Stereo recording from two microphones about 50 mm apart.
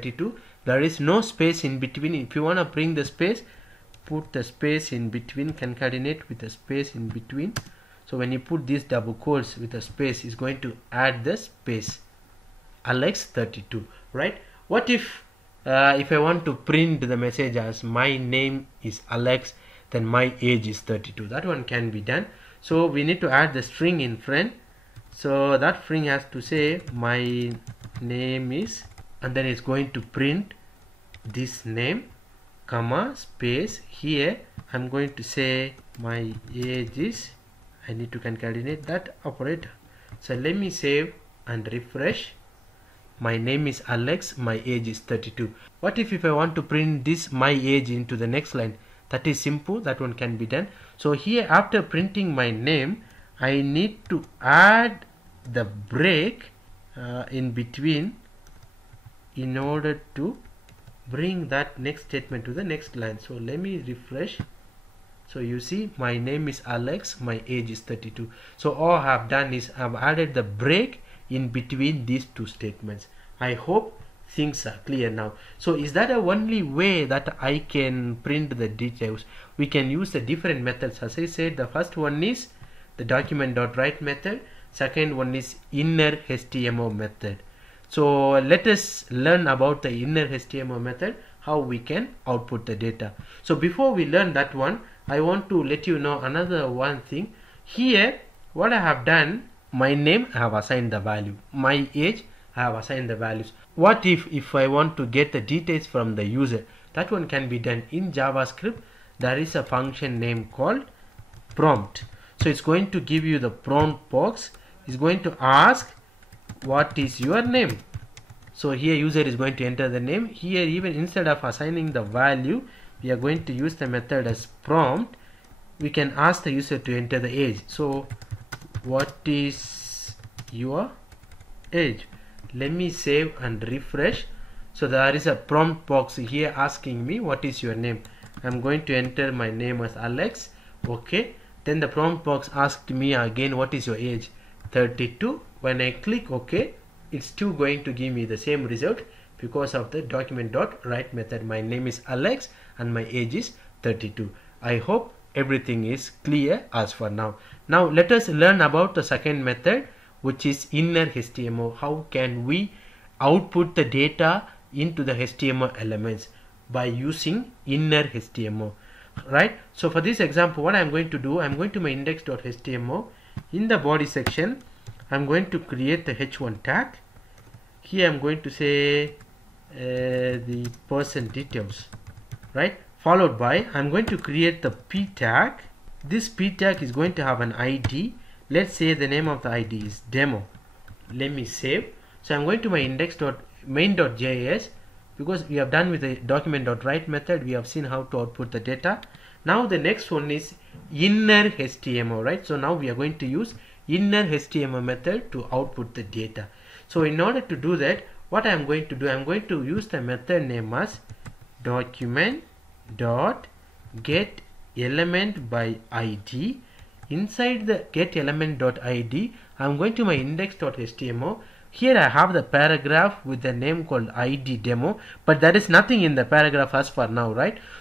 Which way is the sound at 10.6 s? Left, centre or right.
Centre.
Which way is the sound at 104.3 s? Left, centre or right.
Centre.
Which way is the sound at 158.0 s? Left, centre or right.
Centre.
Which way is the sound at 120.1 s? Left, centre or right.
Centre.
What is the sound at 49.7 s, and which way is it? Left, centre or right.
Speech, centre.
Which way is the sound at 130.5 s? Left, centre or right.
Centre.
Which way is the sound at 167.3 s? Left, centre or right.
Centre.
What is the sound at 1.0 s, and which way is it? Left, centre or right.
Speech, centre.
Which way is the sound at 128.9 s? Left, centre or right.
Right.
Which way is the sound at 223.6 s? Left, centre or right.
Centre.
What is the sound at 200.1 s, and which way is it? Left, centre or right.
Speech, centre.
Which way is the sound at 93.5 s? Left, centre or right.
Centre.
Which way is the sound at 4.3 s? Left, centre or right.
Centre.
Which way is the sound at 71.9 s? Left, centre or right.
Centre.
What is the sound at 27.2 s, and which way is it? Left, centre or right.
Speech, right.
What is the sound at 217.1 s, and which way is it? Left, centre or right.
Speech, centre.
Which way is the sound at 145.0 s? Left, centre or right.
Centre.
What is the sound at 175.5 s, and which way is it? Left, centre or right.
Speech, centre.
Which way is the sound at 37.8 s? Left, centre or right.
Centre.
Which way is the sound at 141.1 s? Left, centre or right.
Centre.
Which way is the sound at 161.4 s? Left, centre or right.
Centre.